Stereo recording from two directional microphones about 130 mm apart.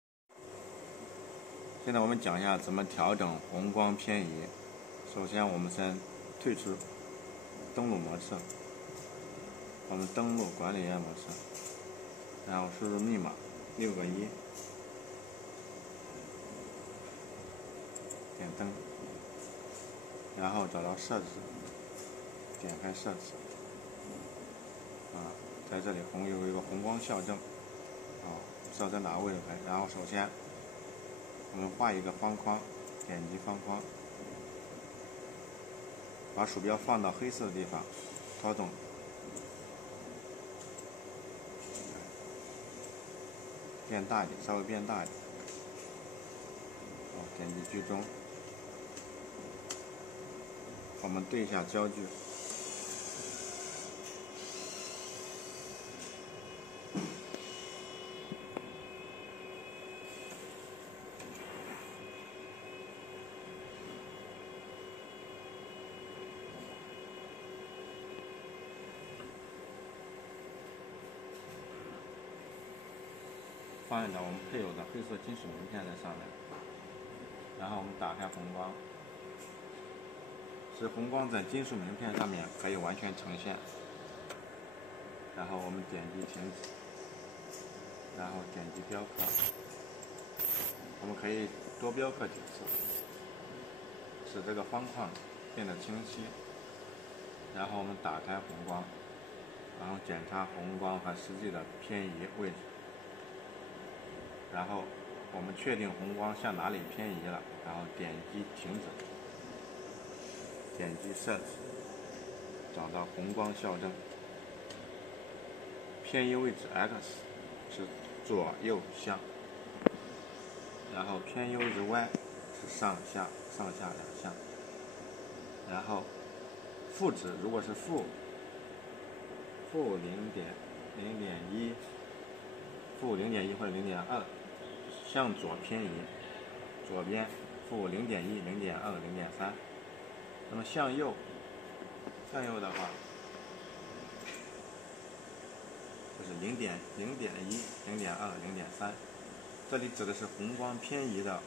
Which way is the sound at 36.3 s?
90° left.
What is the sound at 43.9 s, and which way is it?
Speech, 90° left.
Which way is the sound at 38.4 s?
90° left.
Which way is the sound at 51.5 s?
90° left.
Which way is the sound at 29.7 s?
90° left.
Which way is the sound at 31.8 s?
90° left.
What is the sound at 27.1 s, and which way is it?
Speech, 90° left.